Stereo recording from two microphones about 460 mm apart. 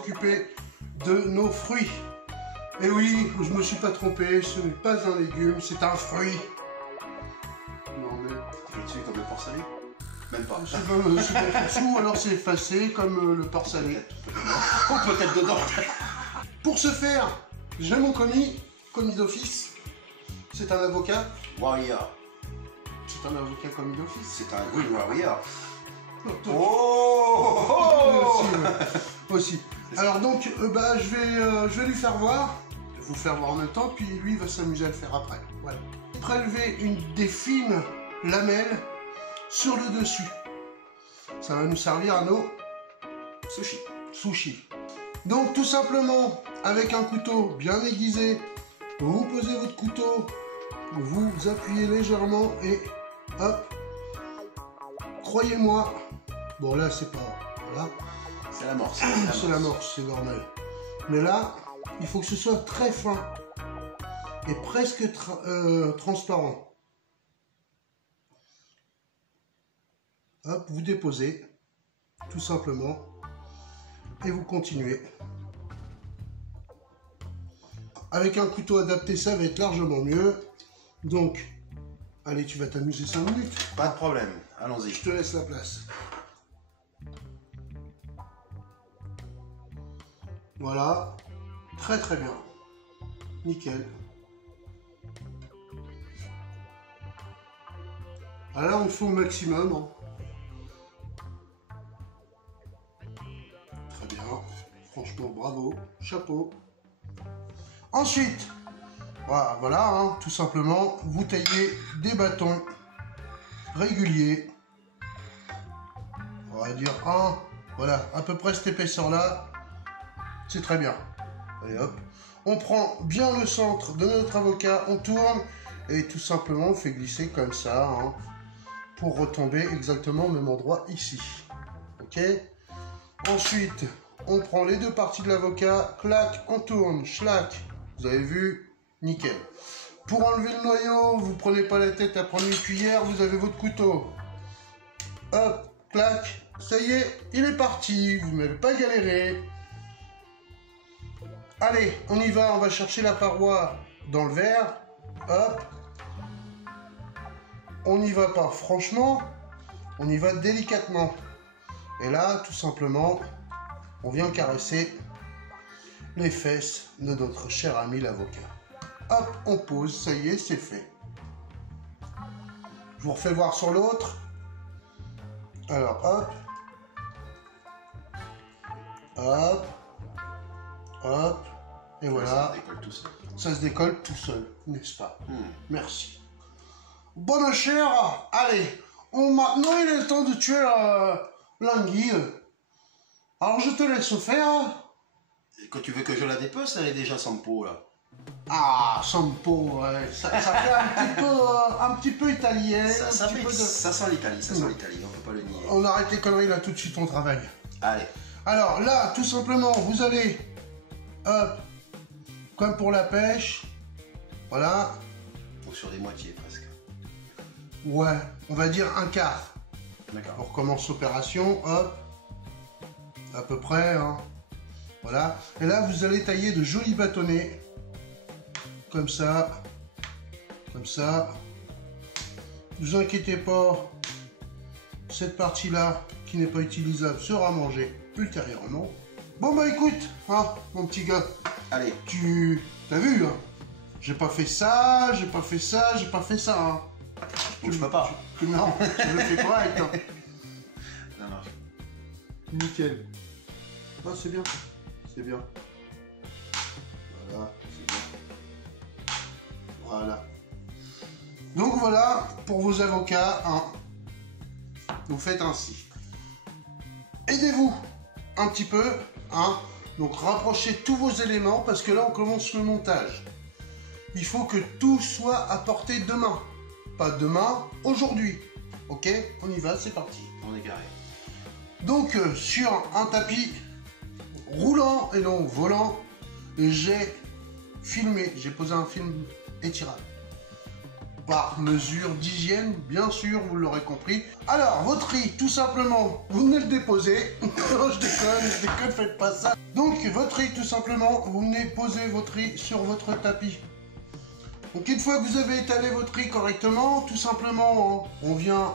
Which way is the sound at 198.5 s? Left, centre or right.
Right.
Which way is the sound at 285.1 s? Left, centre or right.
Right.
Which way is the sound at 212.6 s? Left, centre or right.
Right.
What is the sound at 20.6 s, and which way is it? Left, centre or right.
Speech, right.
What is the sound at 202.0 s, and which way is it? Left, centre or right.
Speech, right.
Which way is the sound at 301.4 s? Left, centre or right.
Right.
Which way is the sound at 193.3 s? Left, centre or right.
Right.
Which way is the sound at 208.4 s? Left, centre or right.
Right.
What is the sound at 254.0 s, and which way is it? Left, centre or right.
Speech, right.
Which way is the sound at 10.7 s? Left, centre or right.
Right.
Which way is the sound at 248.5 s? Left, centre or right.
Right.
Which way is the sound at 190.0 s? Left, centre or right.
Right.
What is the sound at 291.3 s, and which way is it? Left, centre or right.
Speech, right.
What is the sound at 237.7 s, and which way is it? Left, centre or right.
Speech, right.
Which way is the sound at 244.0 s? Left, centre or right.
Right.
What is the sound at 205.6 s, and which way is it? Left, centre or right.
Speech, right.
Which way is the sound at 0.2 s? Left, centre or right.
Right.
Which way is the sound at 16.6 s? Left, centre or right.
Right.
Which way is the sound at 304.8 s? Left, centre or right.
Right.